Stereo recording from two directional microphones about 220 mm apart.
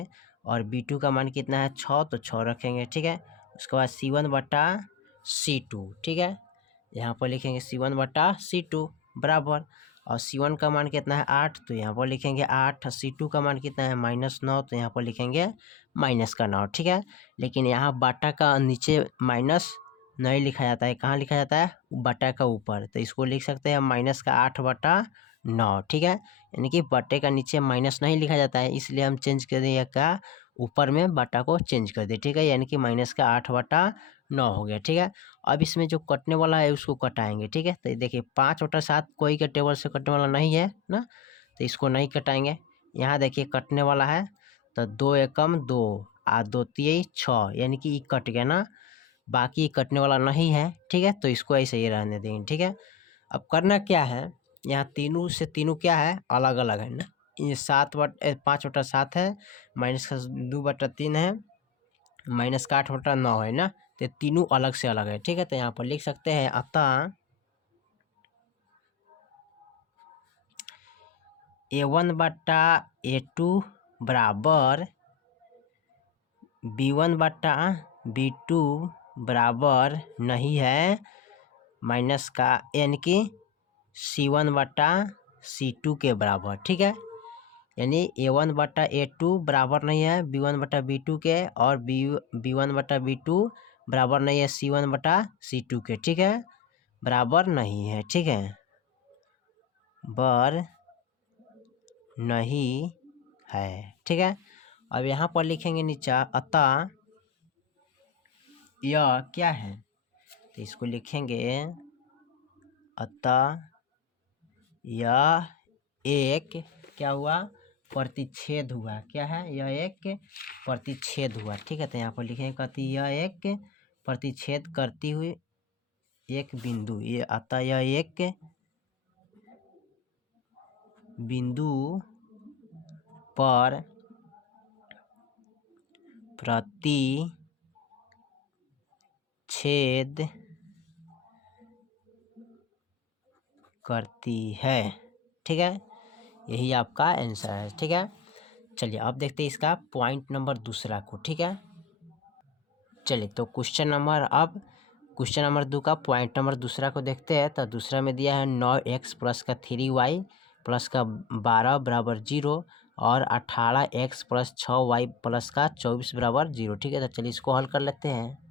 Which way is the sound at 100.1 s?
35° left (ahead or behind).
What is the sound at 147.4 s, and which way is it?
Speech, 15° left (ahead or behind).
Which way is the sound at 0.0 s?
40° left (ahead or behind).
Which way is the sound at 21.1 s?
35° left (ahead or behind).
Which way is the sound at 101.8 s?
35° left (ahead or behind).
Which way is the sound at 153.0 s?
20° left (ahead or behind).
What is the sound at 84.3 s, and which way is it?
Speech, 35° left (ahead or behind).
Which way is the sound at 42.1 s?
40° left (ahead or behind).